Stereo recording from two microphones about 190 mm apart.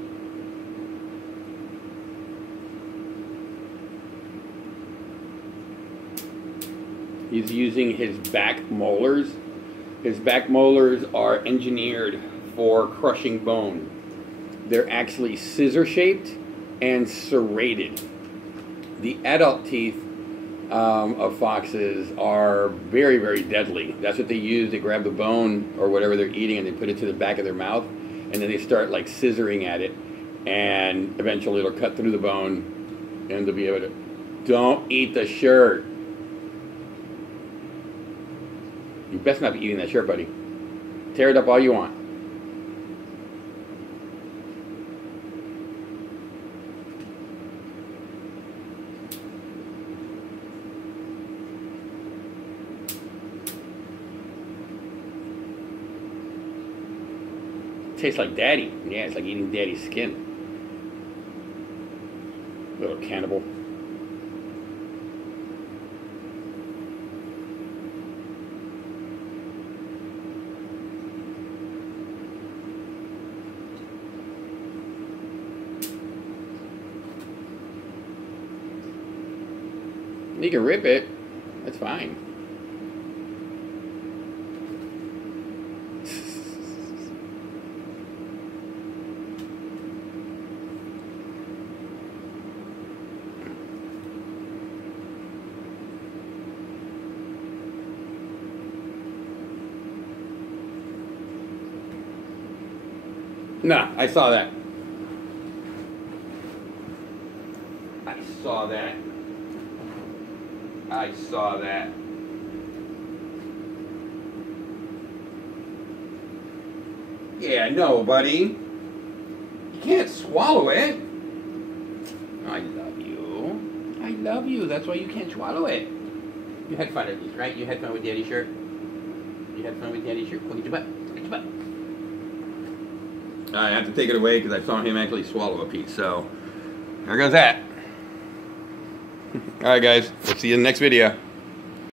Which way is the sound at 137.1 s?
5° right (ahead or behind).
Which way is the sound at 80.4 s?
Centre (ahead or behind).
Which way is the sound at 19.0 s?
Centre (ahead or behind).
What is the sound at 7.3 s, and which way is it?
Speech, 5° right (ahead or behind).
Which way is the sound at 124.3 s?
5° right (ahead or behind).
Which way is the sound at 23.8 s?
Centre (ahead or behind).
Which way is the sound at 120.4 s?
15° right (ahead or behind).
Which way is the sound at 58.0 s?
Centre (ahead or behind).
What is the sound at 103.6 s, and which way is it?
Speech, 10° right (ahead or behind).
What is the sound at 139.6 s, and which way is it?
A man's voice, centre (ahead or behind).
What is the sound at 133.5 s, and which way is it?
A man's voice, 20° right (ahead or behind).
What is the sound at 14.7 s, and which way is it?
Speech, centre (ahead or behind).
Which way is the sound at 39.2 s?
Centre (ahead or behind).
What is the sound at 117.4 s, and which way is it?
Speech, 15° right (ahead or behind).